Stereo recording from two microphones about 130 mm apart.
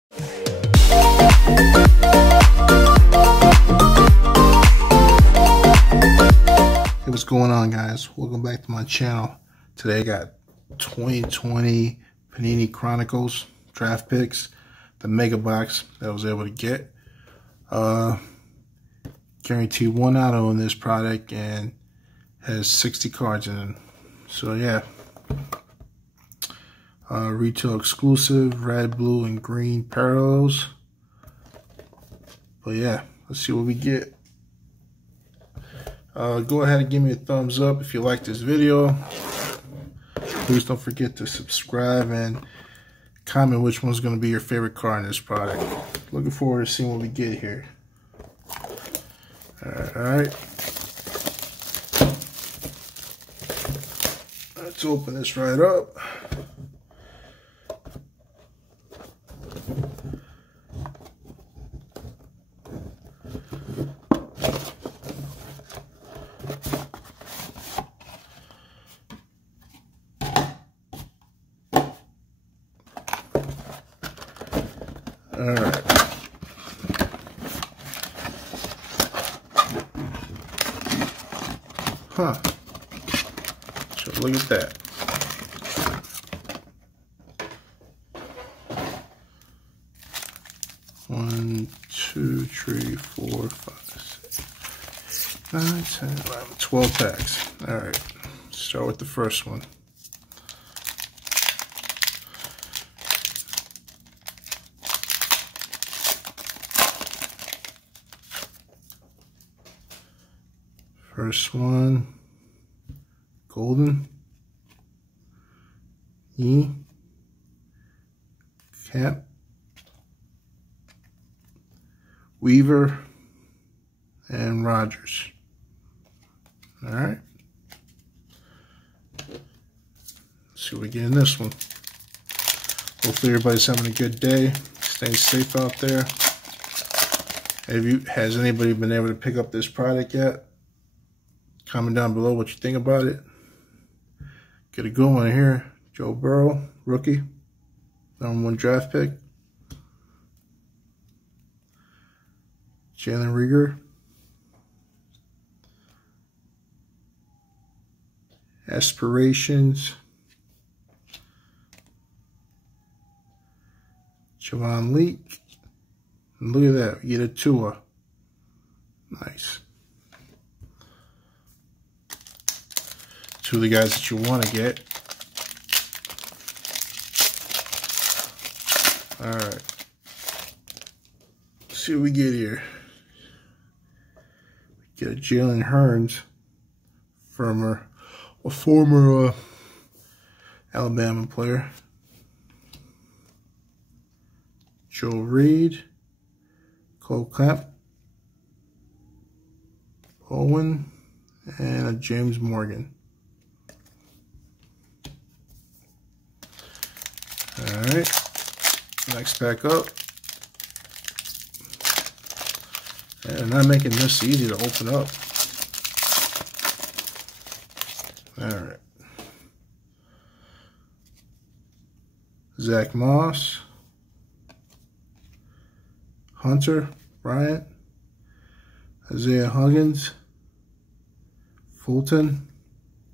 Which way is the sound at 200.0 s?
15° right (ahead or behind).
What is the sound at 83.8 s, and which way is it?
Crumpling, 5° right (ahead or behind).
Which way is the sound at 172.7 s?
10° left (ahead or behind).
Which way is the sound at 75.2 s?
10° right (ahead or behind).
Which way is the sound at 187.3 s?
15° right (ahead or behind).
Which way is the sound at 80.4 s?
5° left (ahead or behind).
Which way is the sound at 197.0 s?
15° right (ahead or behind).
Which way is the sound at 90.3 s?
10° right (ahead or behind).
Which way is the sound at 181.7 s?
5° right (ahead or behind).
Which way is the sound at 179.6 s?
5° left (ahead or behind).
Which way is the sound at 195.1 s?
10° right (ahead or behind).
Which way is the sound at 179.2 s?
5° left (ahead or behind).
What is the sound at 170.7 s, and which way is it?
Sniff, 15° left (ahead or behind).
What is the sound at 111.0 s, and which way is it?
Speech, 10° right (ahead or behind).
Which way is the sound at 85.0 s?
10° right (ahead or behind).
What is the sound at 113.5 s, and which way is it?
Speech, 15° right (ahead or behind).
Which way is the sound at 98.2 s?
Centre (ahead or behind).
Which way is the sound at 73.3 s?
Centre (ahead or behind).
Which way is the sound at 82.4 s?
25° left (ahead or behind).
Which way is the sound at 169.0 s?
20° right (ahead or behind).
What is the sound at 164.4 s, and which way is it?
Speech, 15° right (ahead or behind).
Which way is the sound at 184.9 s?
15° right (ahead or behind).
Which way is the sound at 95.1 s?
10° right (ahead or behind).